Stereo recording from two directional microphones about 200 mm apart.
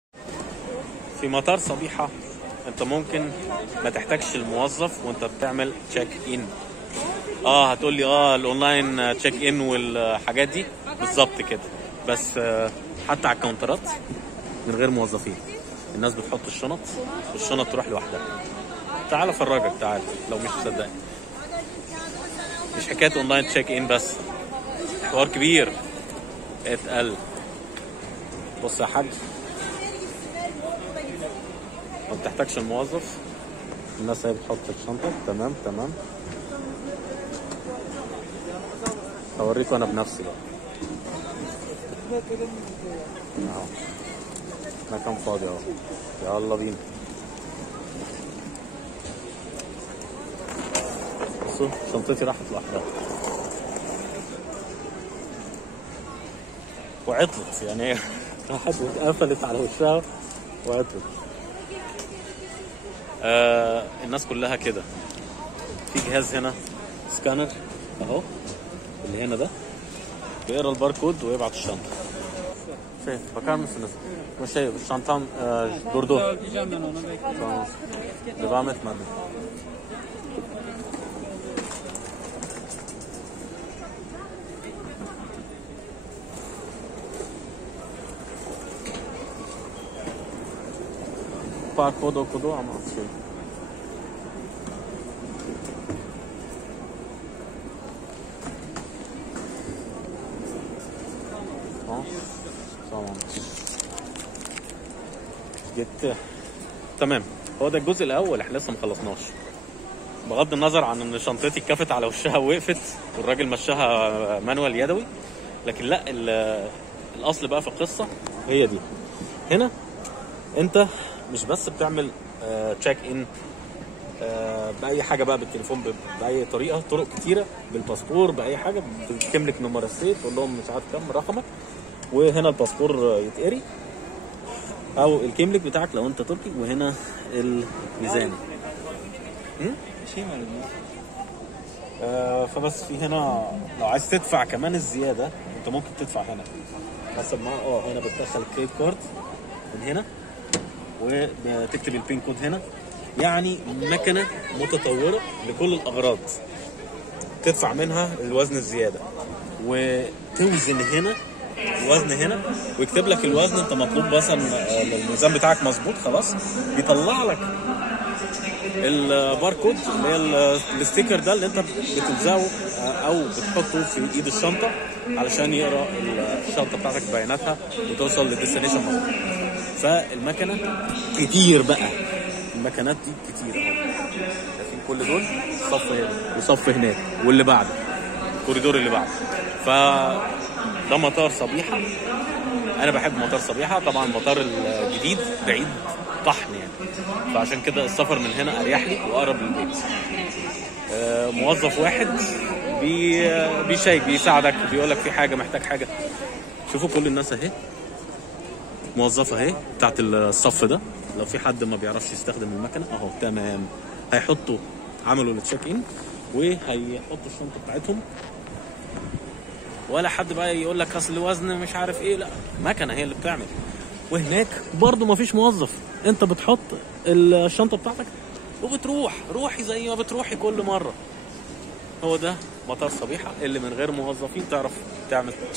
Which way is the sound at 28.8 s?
25° right (ahead or behind).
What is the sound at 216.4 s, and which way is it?
Speech, 35° left (ahead or behind).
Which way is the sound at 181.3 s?
35° right (ahead or behind).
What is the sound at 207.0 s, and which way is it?
Speech, 60° left (ahead or behind).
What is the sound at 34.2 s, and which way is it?
Speech, 20° right (ahead or behind).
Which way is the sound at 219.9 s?
Centre (ahead or behind).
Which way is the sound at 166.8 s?
10° left (ahead or behind).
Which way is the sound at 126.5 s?
30° right (ahead or behind).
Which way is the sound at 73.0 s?
Centre (ahead or behind).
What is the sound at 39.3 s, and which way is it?
Speech, 20° right (ahead or behind).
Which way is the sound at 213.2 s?
40° left (ahead or behind).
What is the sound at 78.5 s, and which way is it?
Speech, 10° right (ahead or behind).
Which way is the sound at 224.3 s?
45° right (ahead or behind).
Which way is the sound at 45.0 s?
15° right (ahead or behind).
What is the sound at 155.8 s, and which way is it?
A man's voice, 10° left (ahead or behind).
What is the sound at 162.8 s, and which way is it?
A man's voice, 35° left (ahead or behind).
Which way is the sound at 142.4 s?
15° left (ahead or behind).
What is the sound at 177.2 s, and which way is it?
A man's voice, 15° left (ahead or behind).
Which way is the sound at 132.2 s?
30° right (ahead or behind).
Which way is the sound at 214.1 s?
60° left (ahead or behind).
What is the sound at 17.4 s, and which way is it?
Speech, centre (ahead or behind).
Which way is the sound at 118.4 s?
30° right (ahead or behind).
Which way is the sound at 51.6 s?
20° right (ahead or behind).